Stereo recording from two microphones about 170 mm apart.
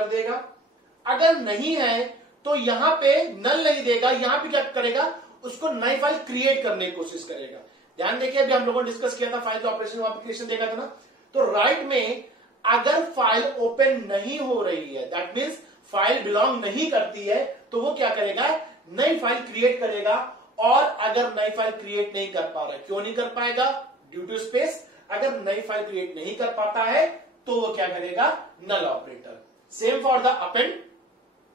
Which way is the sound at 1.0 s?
30° right (ahead or behind).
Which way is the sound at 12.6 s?
25° right (ahead or behind).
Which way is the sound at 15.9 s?
30° right (ahead or behind).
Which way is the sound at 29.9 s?
25° right (ahead or behind).